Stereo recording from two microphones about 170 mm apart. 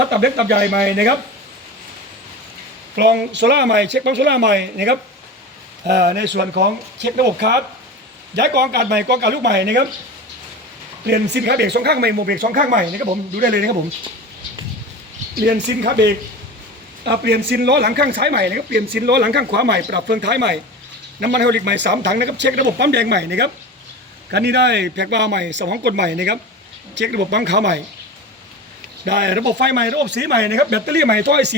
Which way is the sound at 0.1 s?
80° right.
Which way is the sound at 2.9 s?
80° right.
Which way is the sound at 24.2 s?
80° right.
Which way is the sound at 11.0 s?
80° right.